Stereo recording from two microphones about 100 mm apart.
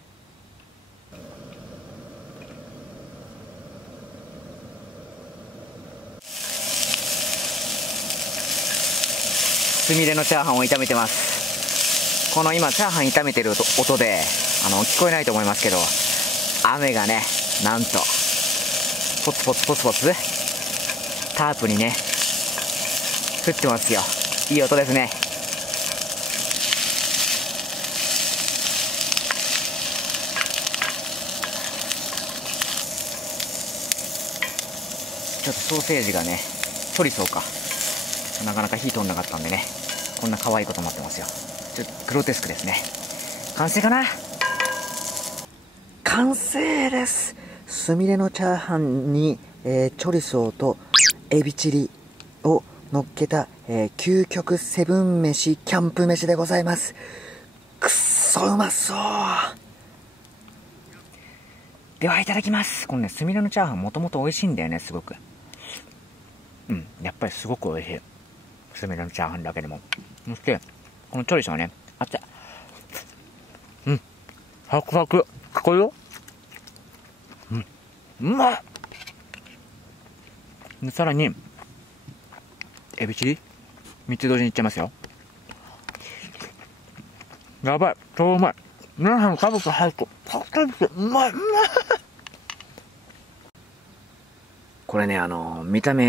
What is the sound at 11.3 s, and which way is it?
Frying, centre (ahead or behind).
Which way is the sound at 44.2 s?
Centre (ahead or behind).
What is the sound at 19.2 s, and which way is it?
Speech, 5° left (ahead or behind).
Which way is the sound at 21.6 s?
10° left (ahead or behind).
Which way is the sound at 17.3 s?
5° left (ahead or behind).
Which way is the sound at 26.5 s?
Centre (ahead or behind).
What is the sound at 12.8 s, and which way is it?
Sanding, 35° left (ahead or behind).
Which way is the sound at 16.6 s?
30° left (ahead or behind).